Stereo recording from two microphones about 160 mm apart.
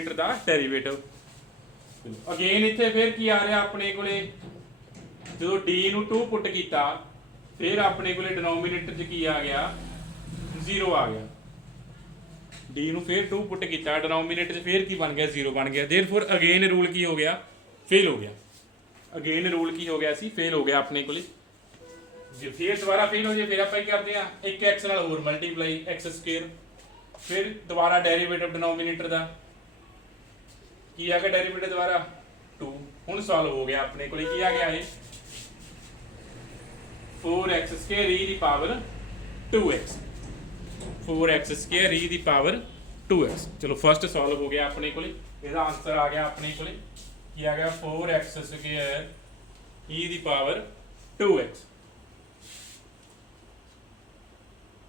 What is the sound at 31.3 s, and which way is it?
Speech, 25° right (ahead or behind).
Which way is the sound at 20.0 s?
20° left (ahead or behind).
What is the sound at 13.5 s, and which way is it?
A man's voice, 5° left (ahead or behind).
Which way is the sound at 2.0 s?
20° left (ahead or behind).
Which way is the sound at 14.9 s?
30° right (ahead or behind).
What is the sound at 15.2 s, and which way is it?
A man's voice, 55° right (ahead or behind).